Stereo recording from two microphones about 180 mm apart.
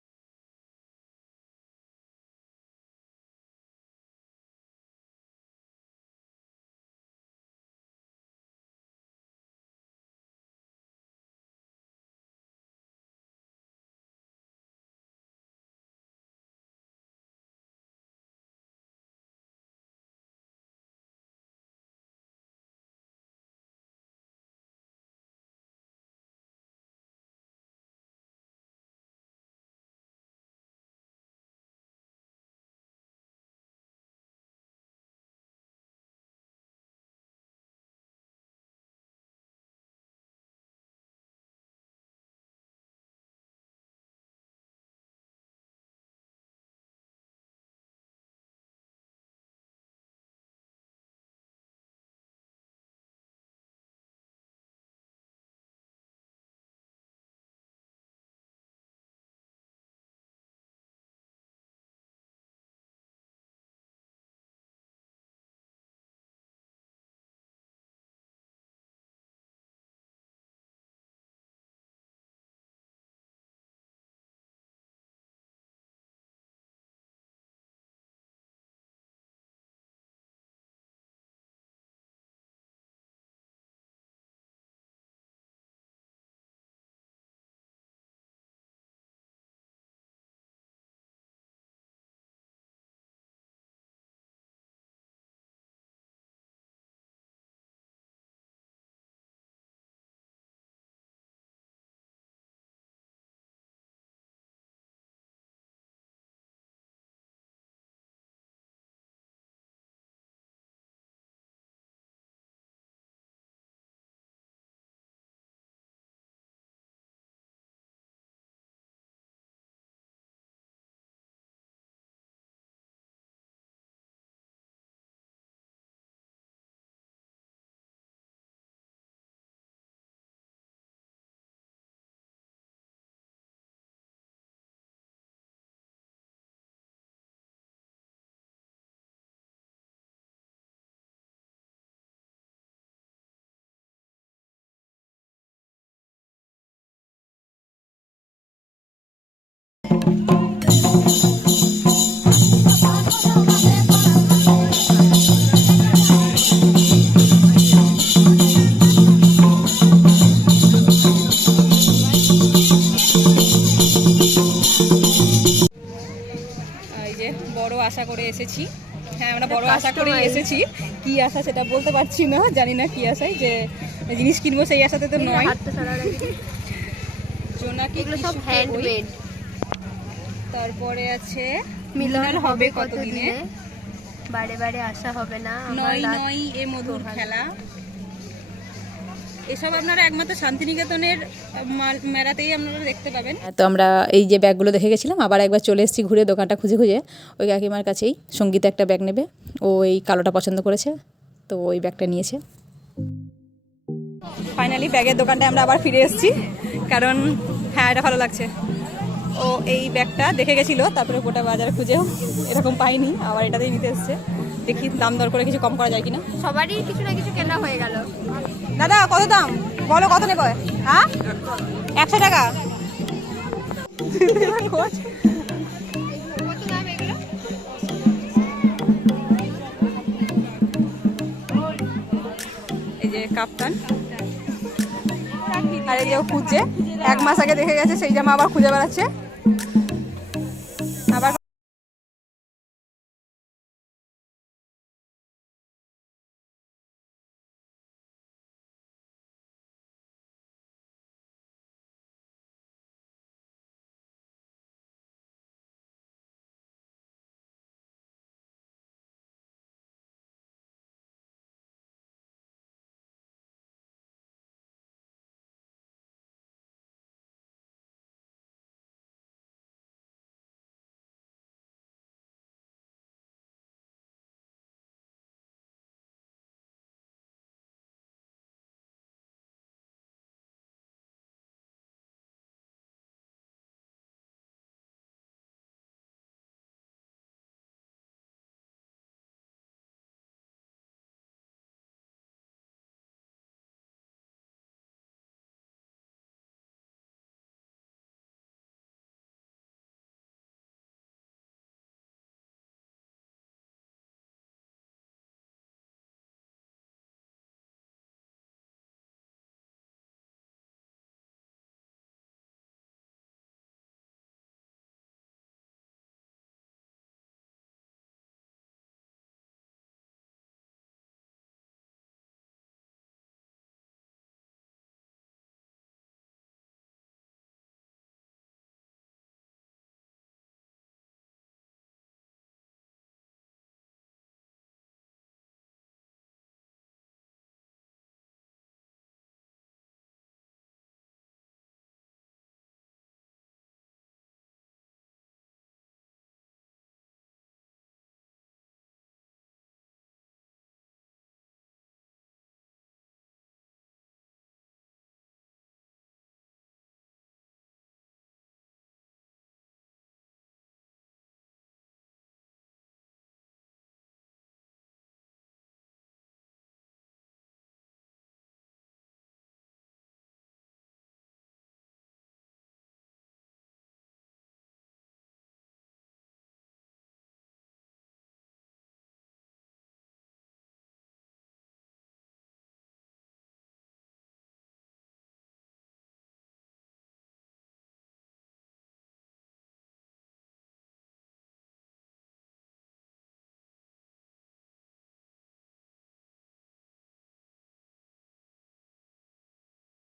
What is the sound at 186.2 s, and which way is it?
A woman's voice, 70° right (ahead or behind).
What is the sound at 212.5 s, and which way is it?
A woman's voice, 20° left (ahead or behind).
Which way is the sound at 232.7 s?
Centre (ahead or behind).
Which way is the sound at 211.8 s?
25° left (ahead or behind).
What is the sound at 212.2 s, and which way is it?
Speech, centre (ahead or behind).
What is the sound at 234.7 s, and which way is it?
Music, centre (ahead or behind).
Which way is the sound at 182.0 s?
15° right (ahead or behind).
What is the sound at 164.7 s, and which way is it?
A woman's voice, 25° right (ahead or behind).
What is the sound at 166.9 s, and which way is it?
Music, 65° right (ahead or behind).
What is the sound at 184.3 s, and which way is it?
Speech, 15° right (ahead or behind).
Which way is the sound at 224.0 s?
Centre (ahead or behind).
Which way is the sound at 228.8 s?
Centre (ahead or behind).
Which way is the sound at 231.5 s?
55° left (ahead or behind).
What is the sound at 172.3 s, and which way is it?
Speech, 65° right (ahead or behind).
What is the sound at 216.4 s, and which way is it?
Speech, 5° right (ahead or behind).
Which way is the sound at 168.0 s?
65° right (ahead or behind).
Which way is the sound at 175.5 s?
15° right (ahead or behind).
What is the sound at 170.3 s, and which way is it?
A woman's voice, 60° right (ahead or behind).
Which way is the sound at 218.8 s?
Centre (ahead or behind).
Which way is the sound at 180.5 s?
55° right (ahead or behind).